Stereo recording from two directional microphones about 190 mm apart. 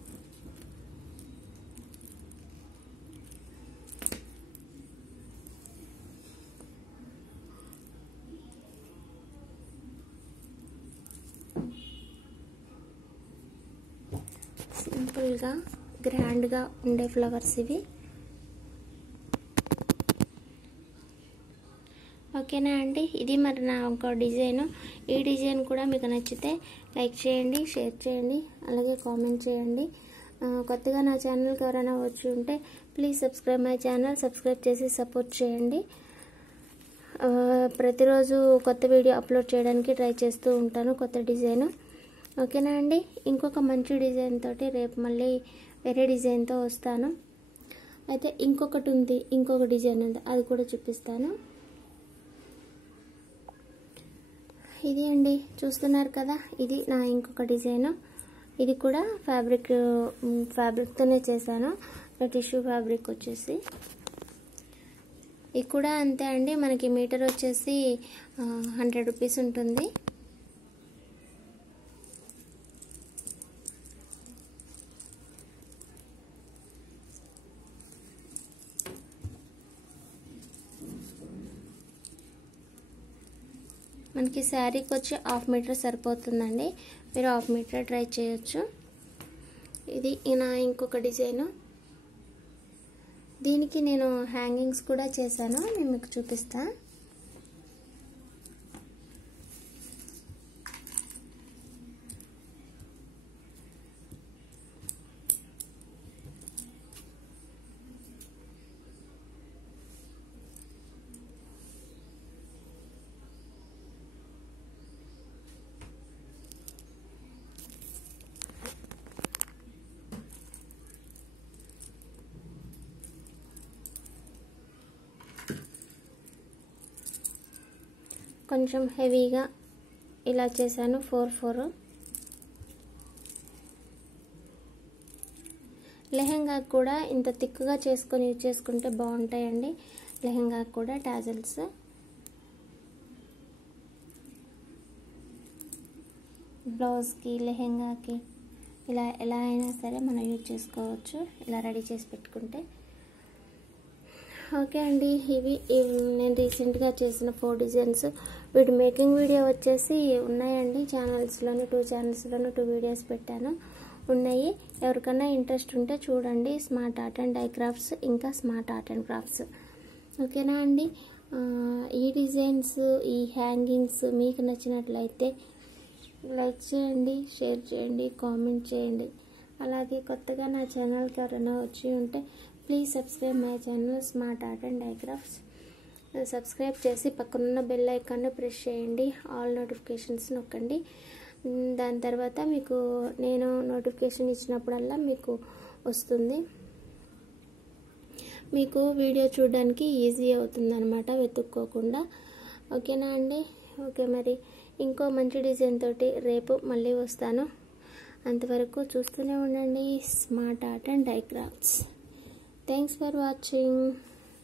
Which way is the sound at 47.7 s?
25° right (ahead or behind).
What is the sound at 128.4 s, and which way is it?
Speech, 5° right (ahead or behind).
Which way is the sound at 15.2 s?
10° right (ahead or behind).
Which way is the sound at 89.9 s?
Centre (ahead or behind).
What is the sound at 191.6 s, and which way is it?
Speech, centre (ahead or behind).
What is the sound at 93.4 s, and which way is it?
Speech, 15° left (ahead or behind).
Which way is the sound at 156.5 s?
25° right (ahead or behind).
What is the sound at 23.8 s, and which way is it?
Speech, 5° left (ahead or behind).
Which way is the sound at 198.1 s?
35° right (ahead or behind).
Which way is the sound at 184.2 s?
15° right (ahead or behind).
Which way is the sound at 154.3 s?
5° right (ahead or behind).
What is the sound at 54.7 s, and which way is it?
Speech, 15° right (ahead or behind).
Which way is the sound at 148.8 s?
Centre (ahead or behind).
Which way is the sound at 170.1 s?
20° right (ahead or behind).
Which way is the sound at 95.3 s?
15° left (ahead or behind).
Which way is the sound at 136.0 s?
Centre (ahead or behind).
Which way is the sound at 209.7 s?
30° right (ahead or behind).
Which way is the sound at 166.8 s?
Centre (ahead or behind).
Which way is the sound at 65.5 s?
Centre (ahead or behind).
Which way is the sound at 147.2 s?
5° left (ahead or behind).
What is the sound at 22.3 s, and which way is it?
A woman's voice, centre (ahead or behind).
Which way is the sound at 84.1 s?
Centre (ahead or behind).